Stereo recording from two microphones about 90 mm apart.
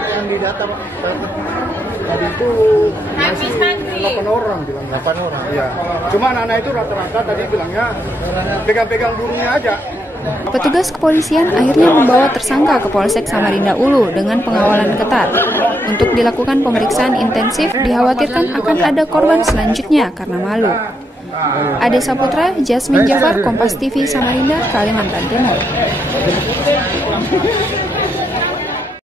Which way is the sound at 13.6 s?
20° left (ahead or behind).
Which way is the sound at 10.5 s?
Centre (ahead or behind).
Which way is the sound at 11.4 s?
15° left (ahead or behind).